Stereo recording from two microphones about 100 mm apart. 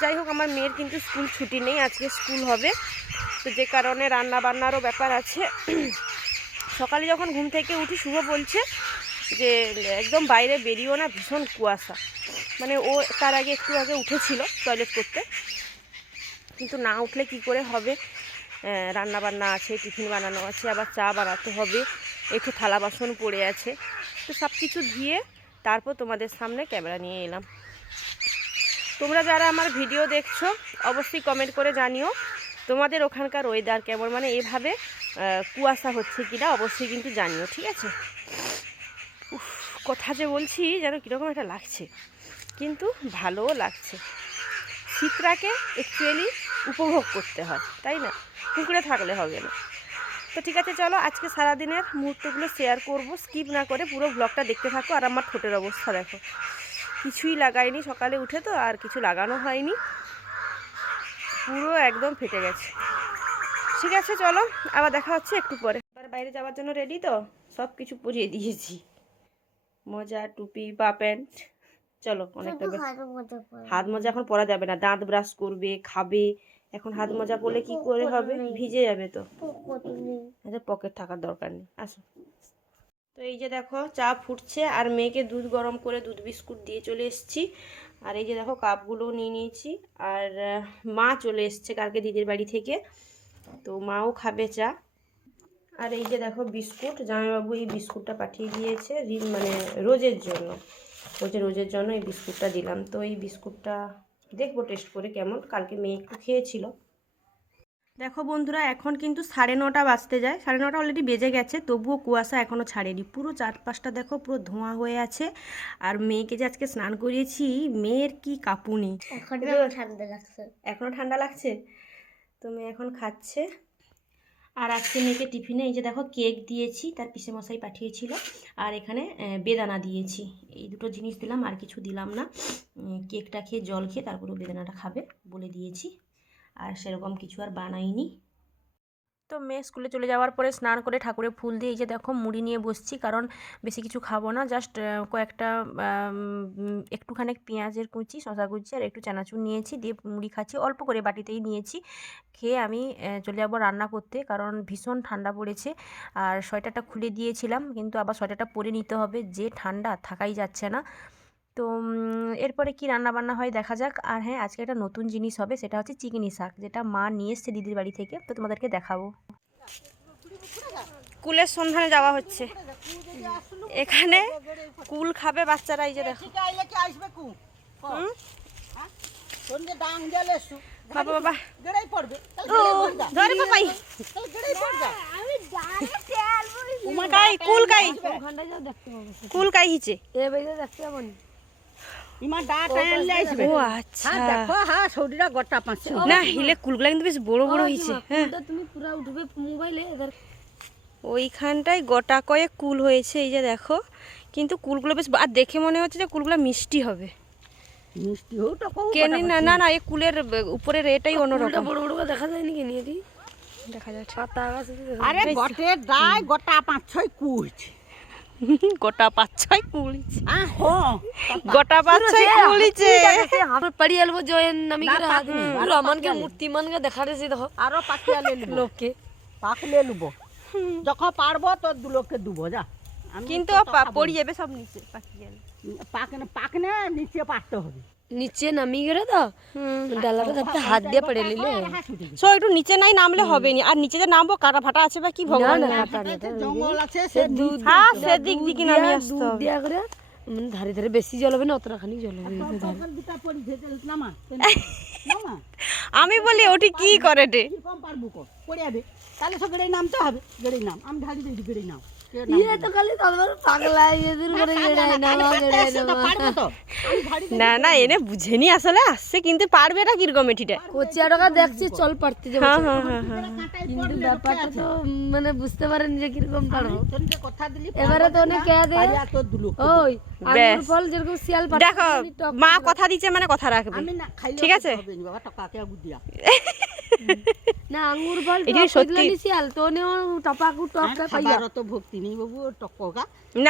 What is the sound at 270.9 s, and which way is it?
Speech, 35° left (ahead or behind).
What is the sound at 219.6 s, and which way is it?
Speech, 10° left (ahead or behind).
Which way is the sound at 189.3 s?
20° left (ahead or behind).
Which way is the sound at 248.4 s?
55° left (ahead or behind).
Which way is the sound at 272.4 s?
20° left (ahead or behind).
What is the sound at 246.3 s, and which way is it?
Speech, 35° left (ahead or behind).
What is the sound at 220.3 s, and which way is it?
Speech, 15° right (ahead or behind).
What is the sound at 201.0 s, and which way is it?
Speech, 5° right (ahead or behind).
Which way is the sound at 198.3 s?
55° left (ahead or behind).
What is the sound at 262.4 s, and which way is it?
A woman's voice, 45° left (ahead or behind).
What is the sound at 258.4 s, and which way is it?
Speech, 45° left (ahead or behind).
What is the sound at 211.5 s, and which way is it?
Speech, 10° right (ahead or behind).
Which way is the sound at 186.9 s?
15° left (ahead or behind).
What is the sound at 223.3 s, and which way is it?
Speech, 25° left (ahead or behind).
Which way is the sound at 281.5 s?
15° left (ahead or behind).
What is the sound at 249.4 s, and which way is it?
A woman's voice, 20° left (ahead or behind).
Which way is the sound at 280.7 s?
55° left (ahead or behind).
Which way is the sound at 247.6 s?
40° left (ahead or behind).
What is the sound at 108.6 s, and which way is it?
A woman's voice, 5° left (ahead or behind).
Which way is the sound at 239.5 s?
30° left (ahead or behind).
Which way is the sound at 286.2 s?
15° left (ahead or behind).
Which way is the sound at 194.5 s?
25° right (ahead or behind).